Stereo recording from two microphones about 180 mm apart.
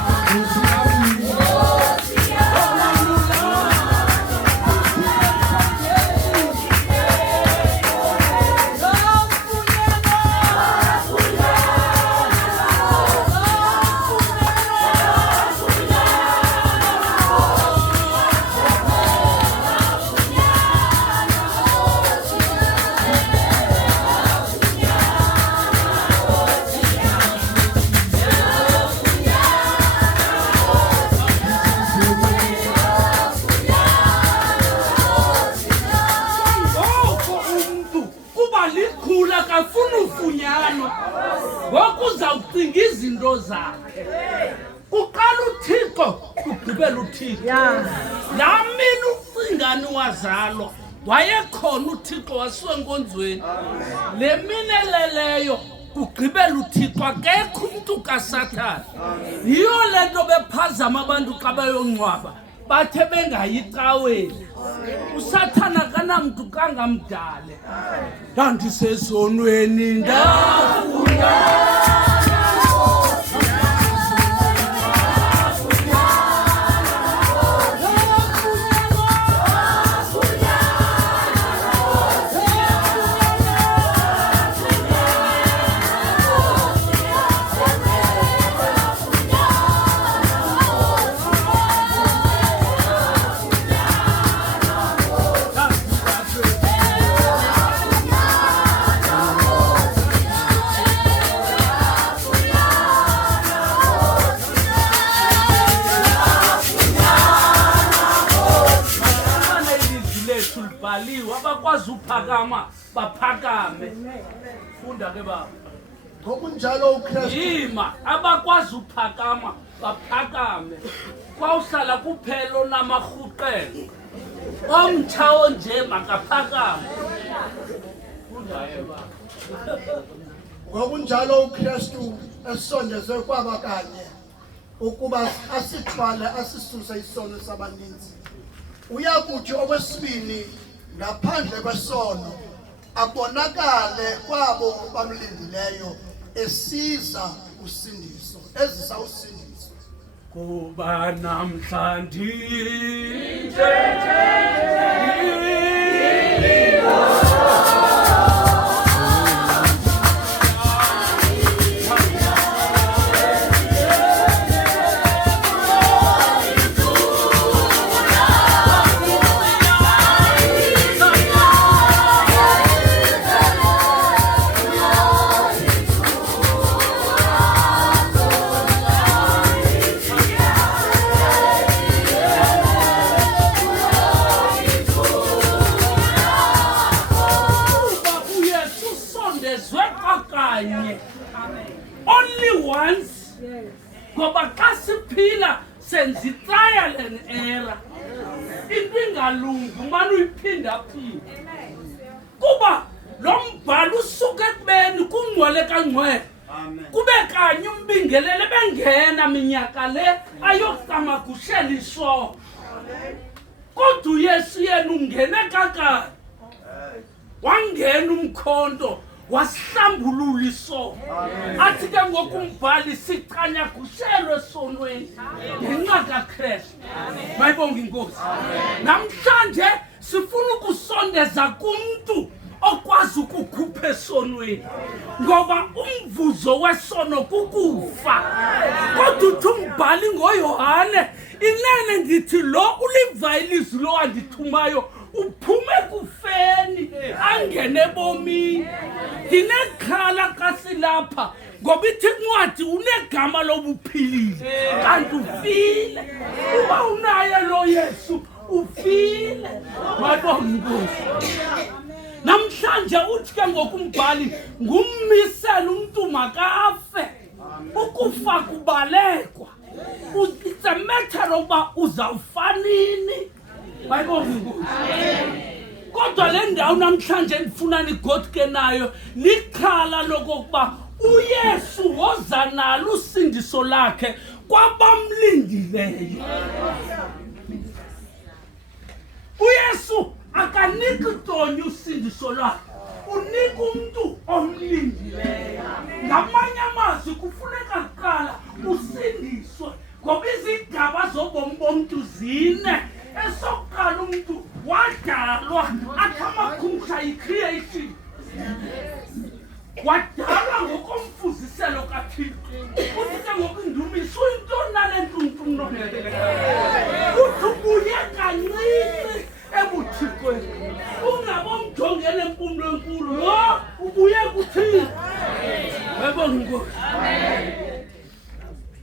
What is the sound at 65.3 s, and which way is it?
Speech, 30° left (ahead or behind).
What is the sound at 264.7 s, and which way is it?
A woman's voice, 10° left (ahead or behind).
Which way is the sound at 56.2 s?
Centre (ahead or behind).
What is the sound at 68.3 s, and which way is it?
A man's voice, 5° right (ahead or behind).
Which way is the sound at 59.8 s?
15° left (ahead or behind).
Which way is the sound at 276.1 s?
Centre (ahead or behind).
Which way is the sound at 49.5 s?
5° right (ahead or behind).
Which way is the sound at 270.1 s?
5° left (ahead or behind).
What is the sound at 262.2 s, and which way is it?
Speech, centre (ahead or behind).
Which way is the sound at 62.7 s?
25° left (ahead or behind).